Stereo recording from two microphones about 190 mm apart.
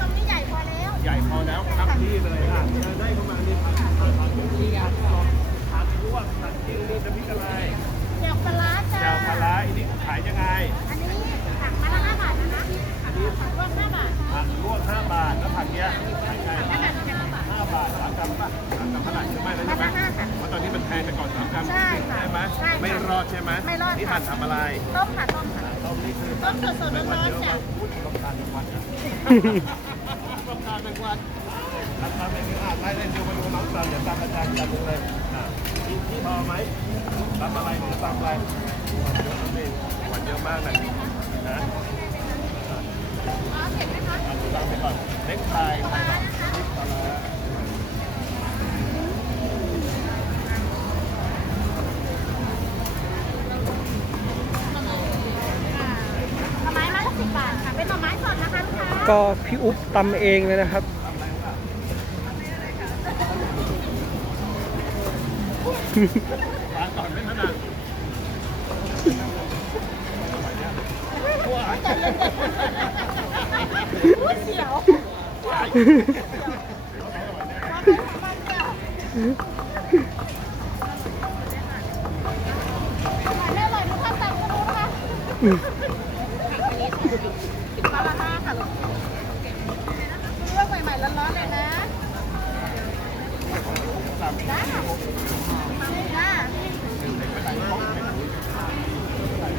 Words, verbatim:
นี่ใหญ่พอแล้วใหญ่พอแล้วครับนี่เลยอ่ะได้ประมาณนี้ครับนี่ครับทานลวกตัดจิ้มนี่จะมีอะไรแจ่วปลาจ้าแจ่วปลาอันนี้ขายยังไงอันนี้ผักมาละห้าบาทนะอันนี้ผักลวกห้าบาทผักลวกห้าบาทแล้วผักเนี้ยขายไงห้าบาทสามกรัมป่ะสามกรัมเท่าไหร่ใช่ไหมแล้วใช่ไหมเพราะตอนนี้มันแพงแต่ก่อนสามกรัมใช่ไหมไม่รอดใช่ไหมไม่รอดนี่ทานทำอะไรต้มค่ะต้มค่ะต้มนี่คือต้มสดๆร้อนๆจ้ะต้องทานทุกวันต้องทานทุกวันทำทำเป็นอ่ะไล่เล่นดูมาดูน้องตามเดี๋ยวตามอาจารย์จัดเลยอ่ะที่ที่พอไหมตามอะไรหรือตามอะไรวันเยอะมากเลยนะเห็นไหมคะตามไปก่อนเล็กไทยไทยแบบหน่อไม้ไม้ละสิบบาทค่ะเป็นหน่อไม้สดนะคะลูกค้าก็พี่อุ๊บตำเองเลยนะครับร้านก่อนไม่ถนัดเสียวแม่อร่อยทุกท่านสั่งก็รู้นะคะสิบมาละห้าค่ะลูกเลือกใหม่ๆร้อนๆเลยนะจ้าจ้า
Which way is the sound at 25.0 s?
10° left (ahead or behind).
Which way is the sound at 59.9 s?
5° right (ahead or behind).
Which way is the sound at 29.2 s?
10° left (ahead or behind).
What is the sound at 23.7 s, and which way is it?
Speech, 15° left (ahead or behind).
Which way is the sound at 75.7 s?
5° right (ahead or behind).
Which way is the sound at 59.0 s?
Centre (ahead or behind).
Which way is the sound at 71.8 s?
20° left (ahead or behind).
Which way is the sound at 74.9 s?
Centre (ahead or behind).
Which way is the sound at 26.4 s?
25° left (ahead or behind).